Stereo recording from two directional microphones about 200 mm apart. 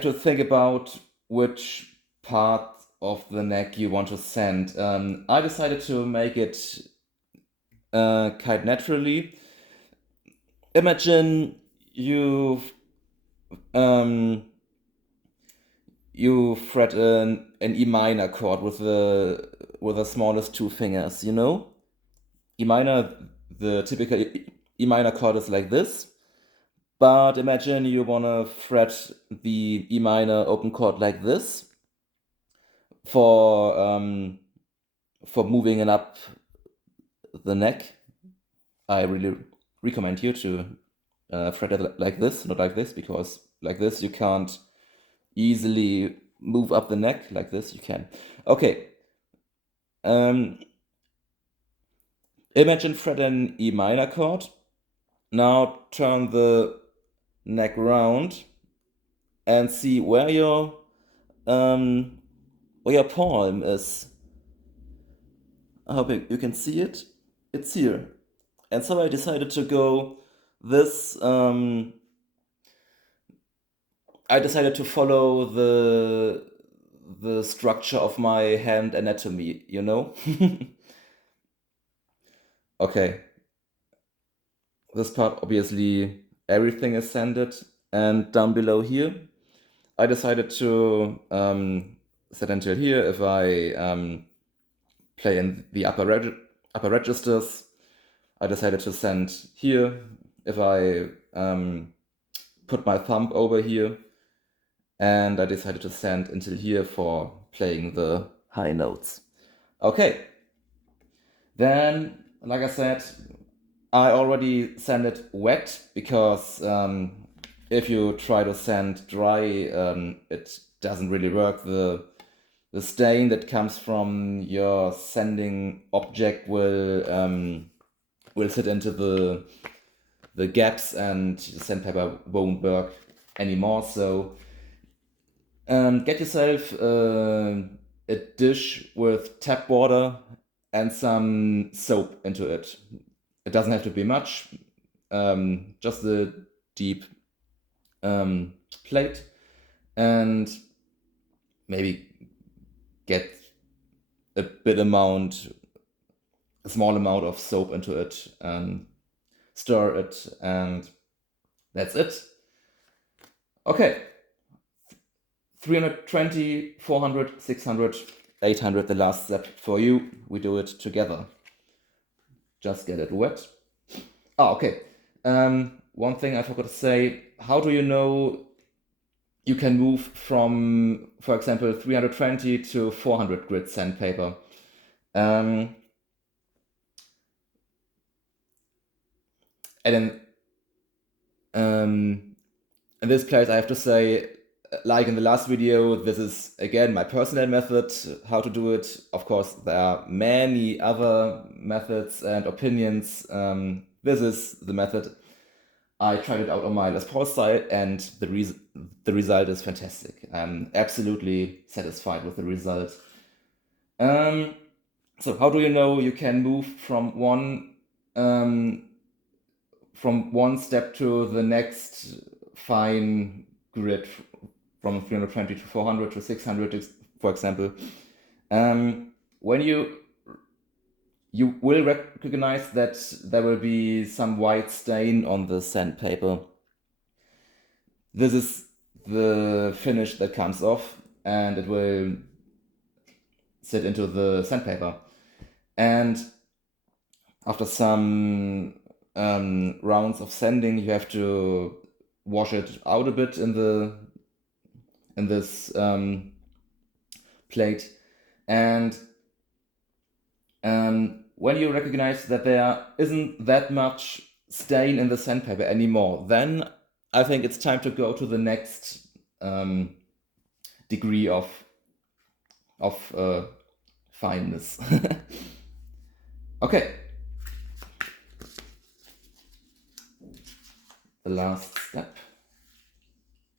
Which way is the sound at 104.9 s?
25° right (ahead or behind).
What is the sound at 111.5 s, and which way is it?
Speech, 30° right (ahead or behind).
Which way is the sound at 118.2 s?
30° right (ahead or behind).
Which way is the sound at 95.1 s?
25° right (ahead or behind).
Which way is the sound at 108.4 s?
10° right (ahead or behind).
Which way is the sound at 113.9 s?
30° right (ahead or behind).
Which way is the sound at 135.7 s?
35° right (ahead or behind).